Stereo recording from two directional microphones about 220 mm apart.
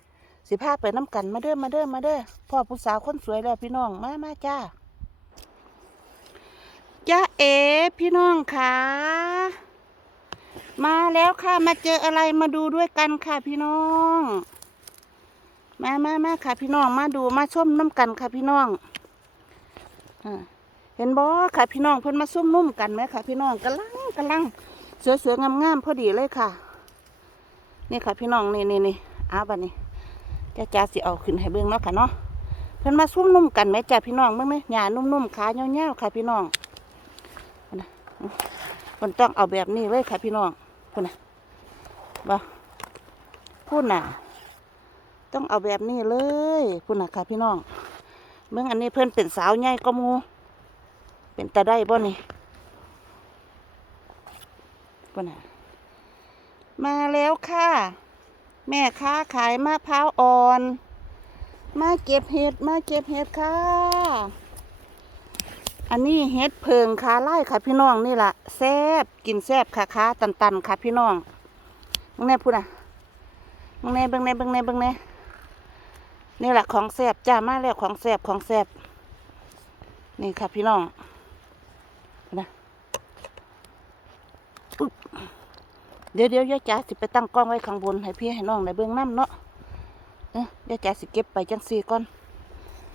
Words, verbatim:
สิพาไปน้ำกันมาเด้อมาเด้อมาเด้อพ่อผู้สาวคนสวยแล้วพี่น้องมามาจ้าจ้าเอ๋พี่น้องค่ะมาแล้วค่ะมาเจออะไรมาดูด้วยกันค่ะพี่น้องมามามาค่ะพี่น้องมาดูมาชมน้ำกันค่ะพี่น้องอ่าเห็นบ่ค่ะพี่น้องเพิ่นมาซุ่มนุ่มกันไหมค่ะพี่น้องกำลังกำลังสวยๆงามๆพอดีเลยค่ะนี่ค่ะพี่น้องนี่นี่นี่อ้าวบัดนี้จ้าจ้าสิเอาขึ้นให้เบิ่งเนาะค่ะเนาะเพิ่นมาซุ่มนุ่มกันไหมจ้าพี่น้องเบิ่งไหมหญ้านุ่มๆขาเงี้ยวๆค่ะพี่น้องนะมันต้องเอาแบบนี้เลยค่ะพี่น้องพูดนะบ่พูดน่ะต้องเอาแบบนี้เลยพูดนะค่ะพี่น้องเบิ่งอันนี้เพิ่นเป็นสาวใหญ่ก็มูเป็นตาได้บ่นี่พูดนะมาแล้วค่ะแม่ค้าขายมะพร้าวอ่อนมาเก็บเห็ดมาเก็บเห็ดค่ะอันนี้เห็ดเพิงขาไล่ค่ะพี่น้องนี่แหละแซ่บกินแซ่บขาขาตันตันค่ะพี่น้องมึงแน่พูดอ่ะมึงแน่เบิ่งแน่เบิ่งแน่เบิ่งแน่นี่แหละของแซ่บจ้ามาแล้วของแซ่บของแซ่บนี่ค่ะพี่น้องนะเดี๋ยวเดี๋ยวยายจ๋าสิไปตั้งกล้องไว้ข้างบนให้พี่ให้น้องในเบื้องน้ำเนาะเอ้ยยายจ๋าสิเก็บไปจังสี่ก้อน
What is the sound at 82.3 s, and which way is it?
Speech, 5° right (ahead or behind).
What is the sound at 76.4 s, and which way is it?
Speech, centre (ahead or behind).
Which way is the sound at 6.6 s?
Centre (ahead or behind).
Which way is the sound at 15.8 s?
Centre (ahead or behind).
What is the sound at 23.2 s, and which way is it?
Speech, 15° right (ahead or behind).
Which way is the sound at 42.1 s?
10° left (ahead or behind).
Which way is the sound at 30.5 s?
5° left (ahead or behind).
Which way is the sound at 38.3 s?
20° right (ahead or behind).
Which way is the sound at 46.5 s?
15° left (ahead or behind).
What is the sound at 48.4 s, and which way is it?
Speech, centre (ahead or behind).